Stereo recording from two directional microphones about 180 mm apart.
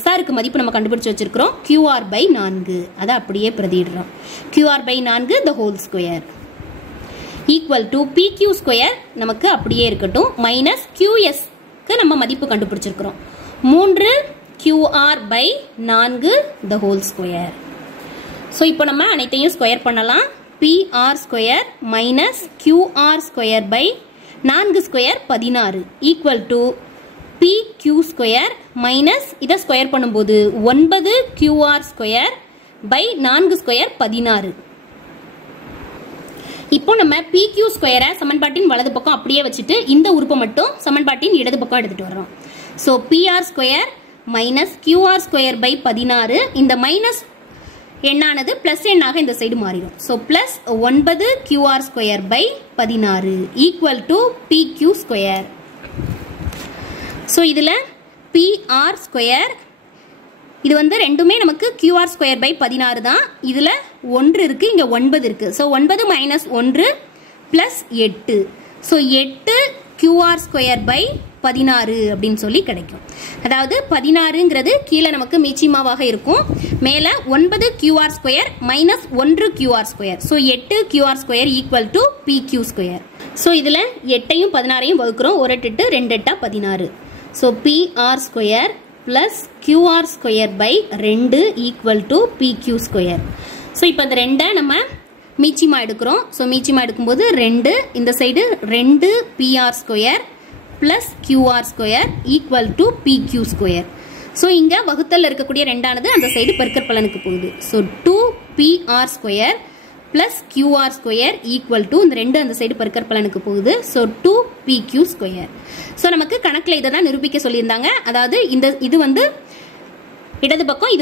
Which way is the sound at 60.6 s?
45° left (ahead or behind).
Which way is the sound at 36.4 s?
35° left (ahead or behind).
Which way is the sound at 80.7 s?
45° left (ahead or behind).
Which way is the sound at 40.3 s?
35° left (ahead or behind).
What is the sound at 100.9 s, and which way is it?
A woman's voice, 45° left (ahead or behind).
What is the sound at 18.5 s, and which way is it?
A woman's voice, 25° left (ahead or behind).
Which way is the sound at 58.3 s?
45° left (ahead or behind).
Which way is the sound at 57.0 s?
40° left (ahead or behind).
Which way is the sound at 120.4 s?
35° left (ahead or behind).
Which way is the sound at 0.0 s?
30° left (ahead or behind).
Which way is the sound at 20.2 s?
35° left (ahead or behind).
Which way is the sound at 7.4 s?
35° left (ahead or behind).